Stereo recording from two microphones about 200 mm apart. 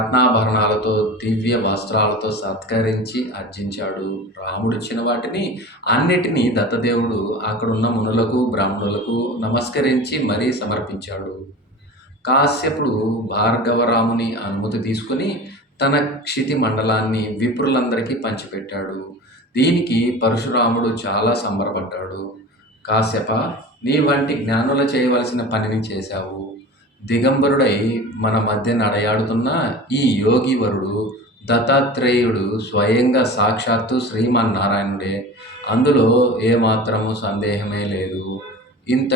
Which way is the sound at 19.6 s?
55° left (ahead or behind).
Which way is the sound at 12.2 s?
55° left (ahead or behind).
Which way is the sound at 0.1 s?
55° left (ahead or behind).